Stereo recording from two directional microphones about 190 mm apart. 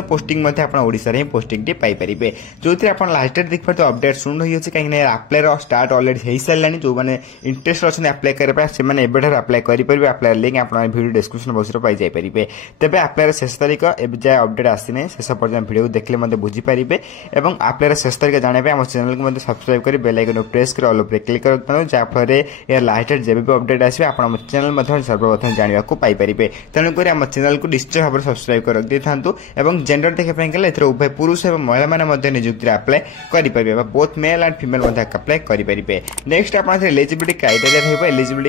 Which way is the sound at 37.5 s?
Centre (ahead or behind).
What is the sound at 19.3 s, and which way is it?
Speech, 40° left (ahead or behind).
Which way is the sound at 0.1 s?
40° left (ahead or behind).